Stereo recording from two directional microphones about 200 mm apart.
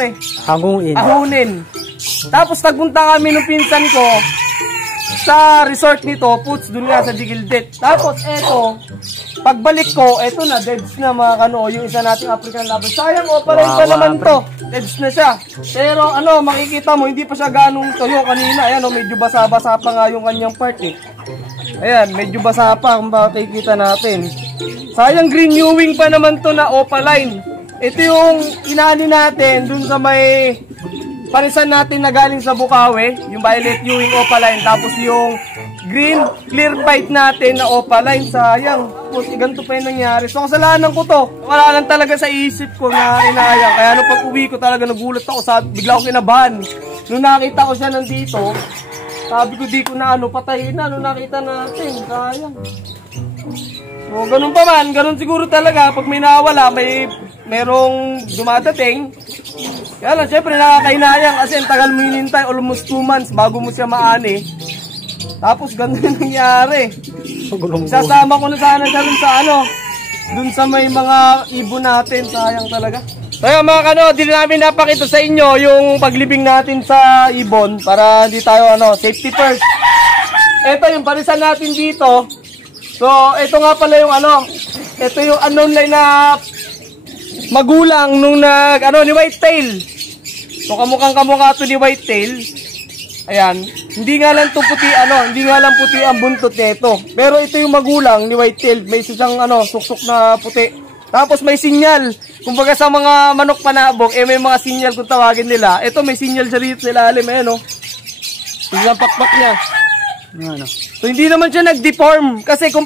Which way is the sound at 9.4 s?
10° left (ahead or behind).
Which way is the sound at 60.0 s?
10° left (ahead or behind).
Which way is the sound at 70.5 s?
20° left (ahead or behind).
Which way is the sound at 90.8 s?
5° left (ahead or behind).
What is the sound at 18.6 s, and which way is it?
Speech, 15° left (ahead or behind).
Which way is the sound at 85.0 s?
15° left (ahead or behind).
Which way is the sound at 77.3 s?
15° left (ahead or behind).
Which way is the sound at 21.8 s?
5° left (ahead or behind).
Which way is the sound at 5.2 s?
10° left (ahead or behind).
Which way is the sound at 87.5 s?
25° left (ahead or behind).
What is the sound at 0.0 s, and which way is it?
Speech, 10° left (ahead or behind).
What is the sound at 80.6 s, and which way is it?
A man's voice, 5° right (ahead or behind).